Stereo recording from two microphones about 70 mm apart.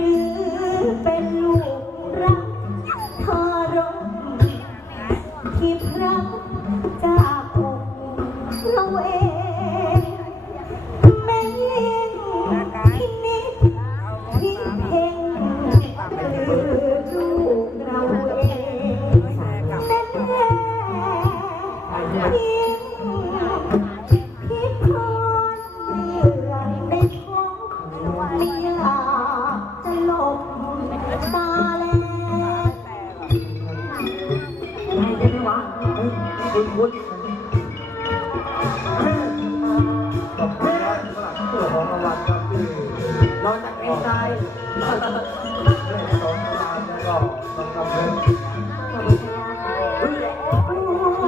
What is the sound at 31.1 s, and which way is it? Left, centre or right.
Music, left.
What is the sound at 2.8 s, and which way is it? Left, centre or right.
Music, left.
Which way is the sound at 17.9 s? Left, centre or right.
Left.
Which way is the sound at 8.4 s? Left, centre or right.
Left.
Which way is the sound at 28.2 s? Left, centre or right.
Left.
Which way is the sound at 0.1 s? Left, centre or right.
Left.